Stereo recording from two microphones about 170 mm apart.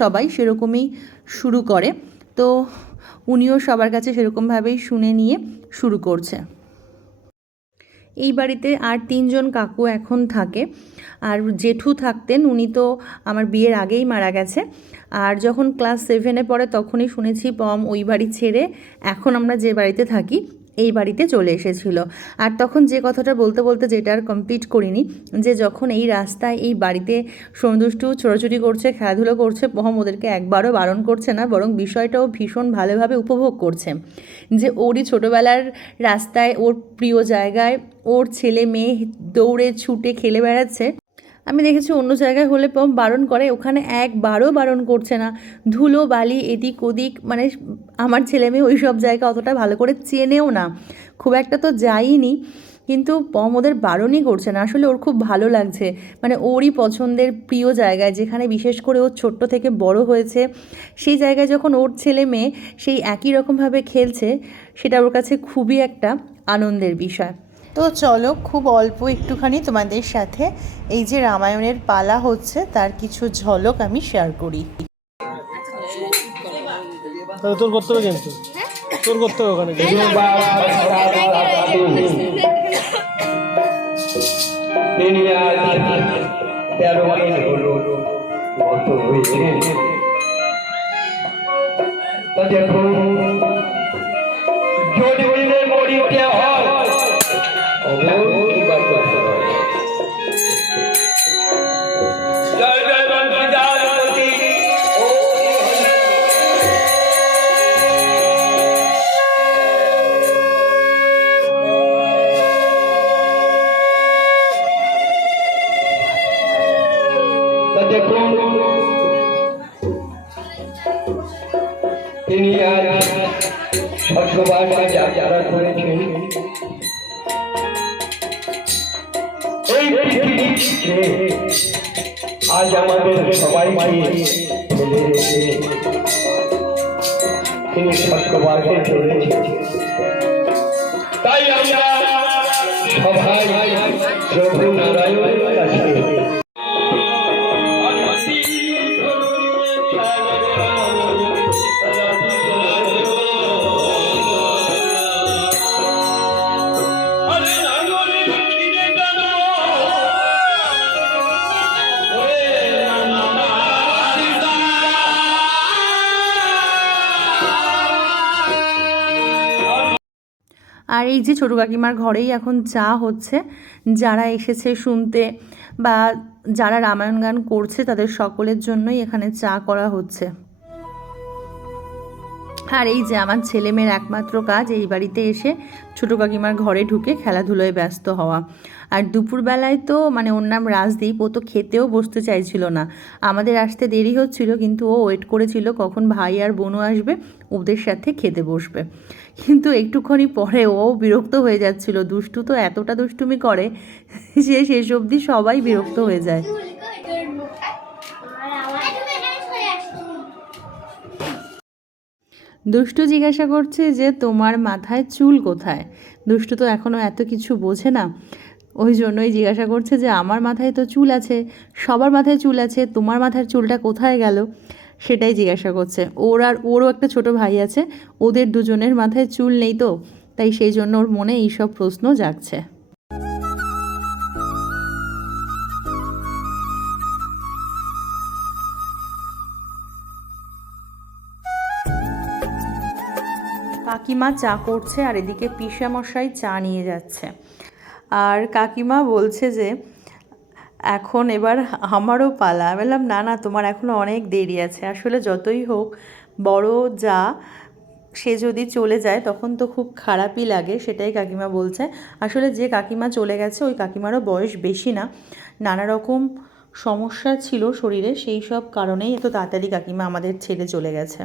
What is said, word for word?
সবাই সেরকমই শুরু করে। তো উনিও সবার কাছে সেরকমভাবেই শুনে নিয়ে শুরু করছে। এই বাড়িতে আর তিনজন কাকু এখন থাকে, আর জেঠু থাকতেন, উনি তো আমার বিয়ের আগেই মারা গেছে। আর যখন ক্লাস সেভেনে পড়ে তখনই শুনেছি পম ওই বাড়ি ছেড়ে এখন আমরা যে বাড়িতে থাকি এই বাড়িতে চলে এসেছিল। আর তখন যে কথাটা বলতে বলতে যেটা আর কমপ্লিট করিনি, যে যখন এই রাস্তায় এই বাড়িতে সন্তুষ্টু ছোটাছুটি করছে, খেলাধুলো করছে, পম ওদেরকে একবারও বারণ করছে না, বরং বিষয়টাও ভীষণ ভালোভাবে উপভোগ করছে যে ওরই ছোটোবেলার রাস্তায় ওর প্রিয় জায়গায় ওর ছেলে মেয়ে দৌড়ে ছুটে খেলে বেড়াচ্ছে। আমি দেখেছি অন্য জায়গায় হলে পম বারণ করে, ওখানে একবারও বারণ করছে না। ধুলো বালি এদিক ওদিক, মানে আমার ছেলে মেয়ে ওই সব জায়গা অতটা ভালো করে চেনেও না, খুব একটা তো যাইনি, কিন্তু পম ওদের বারণই করছে না। আসলে ওর খুব ভালো লাগছে, মানে ওরই পছন্দের প্রিয় জায়গায়, যেখানে বিশেষ করে ওর ছোট্ট থেকে বড় হয়েছে, সেই জায়গায় যখন ওর ছেলে মেয়ে সেই একই রকমভাবে খেলছে, সেটা ওর কাছে খুবই একটা আনন্দের বিষয়। তো চলো খুব অল্প একটুখানি তোমাদের সাথে এই যে রামায়ণের পালা হচ্ছে তার কিছু ঝলক আমি শেয়ার করি। তোর করতে হবে কিন্তু তোর করতে হবে ওখানে। তিনি আজ সর্ববার যাত্রা করেছেন এই পৃথিবীতে, আজ আমাদের সবাইকে ফেলে রেখে তিনি সর্ববারে চলেছেন। তাই আমরা সবাই প্রভু নারায়ণের কাছে আর এই যে ছোটো কাকিমার ঘরেই এখন চা হচ্ছে, যারা এসেছে শুনতে বা যারা রামায়ণ গান করছে তাদের সকলের জন্যই এখানে চা করা হচ্ছে। আর এই যে আমার ছেলেমেয়ের একমাত্র কাজ এই বাড়িতে এসে ছোটো কাকিমার ঘরে ঢুকে খেলাধুলোয় ব্যস্ত হওয়া। আর দুপুরবেলায় তো মানে ওর নাম রাজদীপ, ও তো খেতেও বসতে চাইছিল না। আমাদের আসতে দেরি হচ্ছিল, কিন্তু ও ওয়েট করেছিল কখন ভাই আর বোনও আসবে, ওদের সাথে খেতে বসবে। কিন্তু একটুখানি পরে ও বিরক্ত হয়ে যাচ্ছিল, দুষ্টু তো এতটা দুষ্টুমি করে সে শেষ অবধি সবাই বিরক্ত হয়ে যায়। দুষ্টু জিজ্ঞাসা করছে যে তোমার মাথায় চুল কোথায়। দুষ্টু তো এখনও এত কিছু বোঝে না, ওই জন্যই জিজ্ঞাসা করছে যে আমার মাথায় তো চুল আছে, সবার মাথায় চুল আছে, তোমার মাথার চুলটা কোথায় গেল, সেটাই জিজ্ঞাসা করছে। ওর আর ওরও একটা ছোট ভাই আছে, ওদের দুজনের মাথায় চুল নেই তো, তাই সেই জন্য ওর মনে এইসব প্রশ্ন জাগছে। কাকিমা চা করছে আর এদিকে পিসামশাই চা নিয়ে যাচ্ছে। আর কাকিমা বলছে যে এখন এবার আমারও পালা। আমি বললাম না না, তোমার এখনও অনেক দেরি আছে। আসলে যতই হোক বড় যা সে যদি চলে যায় তখন তো খুব খারাপই লাগে, সেটাই কাকিমা বলছে। আসলে যে কাকিমা চলে গেছে ওই কাকিমারও বয়স বেশি না, নানা রকম সমস্যা ছিল শরীরে, সেই সব কারণেই এত তাড়াতাড়ি কাকিমা আমাদের ছেড়ে চলে গেছে।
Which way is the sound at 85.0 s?
45° right (ahead or behind).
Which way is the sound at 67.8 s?
20° right (ahead or behind).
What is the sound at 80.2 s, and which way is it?
Speech, 30° right (ahead or behind).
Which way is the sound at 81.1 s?
55° right (ahead or behind).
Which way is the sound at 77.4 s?
25° right (ahead or behind).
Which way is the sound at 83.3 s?
45° right (ahead or behind).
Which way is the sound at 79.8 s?
55° right (ahead or behind).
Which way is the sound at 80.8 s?
25° right (ahead or behind).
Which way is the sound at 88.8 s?
40° right (ahead or behind).